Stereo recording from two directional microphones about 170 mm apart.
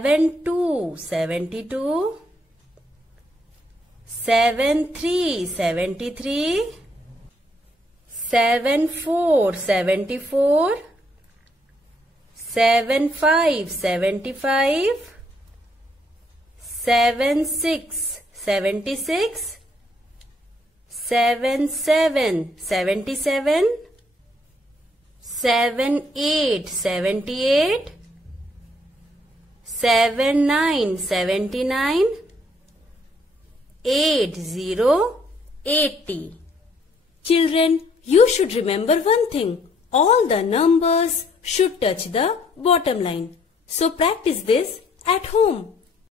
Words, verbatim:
Seven two, seventy-two. Seven three, seventy-three. Seven four, seventy-four. Seven five, seventy-five. Seven six, seventy-six. Seven seven, seventy-seven. Seven eight, seventy-eight. Seven nine, seventy-nine. Eight zero, eighty. Children, you should remember one thing. All the numbers should touch the bottom line. So practice this at home.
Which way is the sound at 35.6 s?
5° left (ahead or behind).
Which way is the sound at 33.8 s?
Centre (ahead or behind).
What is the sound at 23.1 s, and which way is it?
A woman's voice, centre (ahead or behind).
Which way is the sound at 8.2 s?
5° right (ahead or behind).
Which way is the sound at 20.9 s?
Centre (ahead or behind).